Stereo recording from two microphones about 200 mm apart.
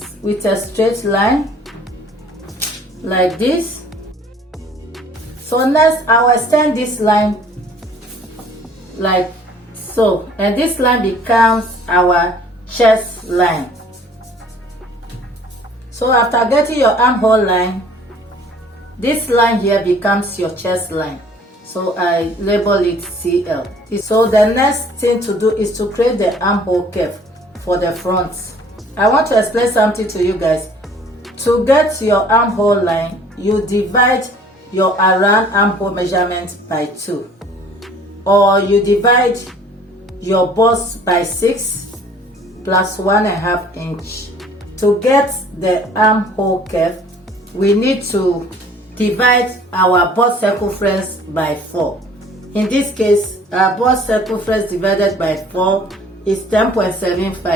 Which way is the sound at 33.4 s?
20° left (ahead or behind).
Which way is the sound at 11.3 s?
Centre (ahead or behind).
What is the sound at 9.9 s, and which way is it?
A woman's voice, 10° left (ahead or behind).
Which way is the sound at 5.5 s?
15° left (ahead or behind).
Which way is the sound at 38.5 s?
20° left (ahead or behind).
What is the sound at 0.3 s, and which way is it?
A woman's voice, 15° left (ahead or behind).